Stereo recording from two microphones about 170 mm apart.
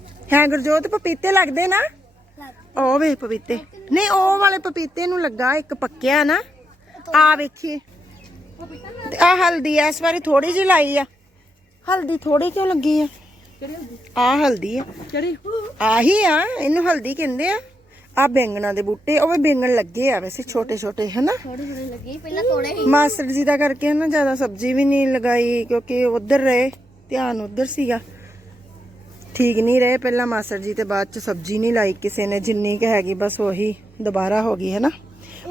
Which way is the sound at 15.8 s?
5° right (ahead or behind).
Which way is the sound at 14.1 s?
Centre (ahead or behind).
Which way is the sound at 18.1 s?
15° right (ahead or behind).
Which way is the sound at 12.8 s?
Centre (ahead or behind).